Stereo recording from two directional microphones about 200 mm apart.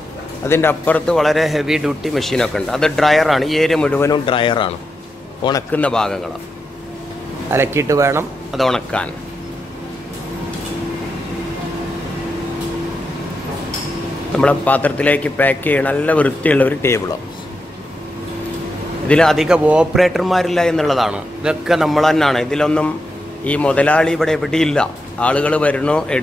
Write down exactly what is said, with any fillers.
അതിൻ്റെ അപ്പുറത്ത് വളരെ ഹെവി ഡ്യൂട്ടി മെഷീനൊക്കെ ഉണ്ട്. അത് ഡ്രയറാണ്. ഈ ഏരിയ മുഴുവനും ഡ്രയറാണ്, ഉണക്കുന്ന ഭാഗങ്ങളാണ്. അലക്കിയിട്ട് വേണം അത് ഉണക്കാൻ. നമ്മളെ പാത്രത്തിലേക്ക് പാക്ക് ചെയ്യണം. നല്ല വൃത്തിയുള്ള ഒരു ടേബിളാണ്. ഇതിൽ അധികം ഓപ്പറേറ്റർമാരില്ല എന്നുള്ളതാണ്. ഇതൊക്കെ നമ്മൾ തന്നെയാണ്. ഇതിലൊന്നും ഈ മുതലാളി ഇവിടെ എവിടെയില്ല. ആളുകൾ വരണോ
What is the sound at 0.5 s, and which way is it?
Speech, 10° left (ahead or behind).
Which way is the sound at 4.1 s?
25° left (ahead or behind).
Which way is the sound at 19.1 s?
5° left (ahead or behind).